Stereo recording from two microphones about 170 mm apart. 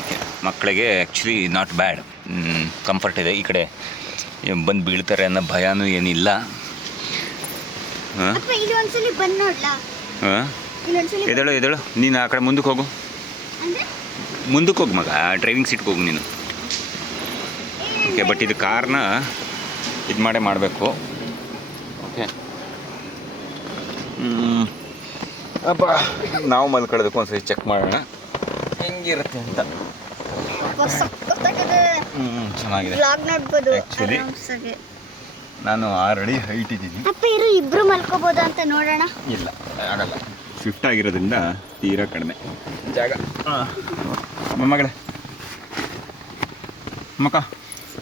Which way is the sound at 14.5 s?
20° left (ahead or behind).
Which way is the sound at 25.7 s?
15° left (ahead or behind).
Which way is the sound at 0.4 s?
5° right (ahead or behind).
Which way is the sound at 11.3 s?
15° left (ahead or behind).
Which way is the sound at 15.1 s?
5° left (ahead or behind).